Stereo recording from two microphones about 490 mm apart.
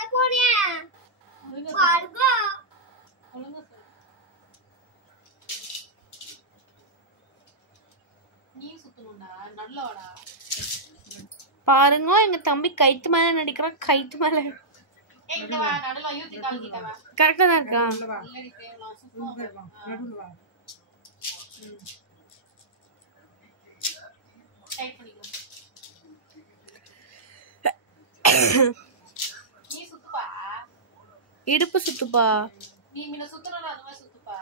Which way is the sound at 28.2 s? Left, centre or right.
Left.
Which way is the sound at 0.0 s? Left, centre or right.
Left.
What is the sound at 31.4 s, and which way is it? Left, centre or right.
Speech, left.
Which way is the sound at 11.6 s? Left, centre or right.
Left.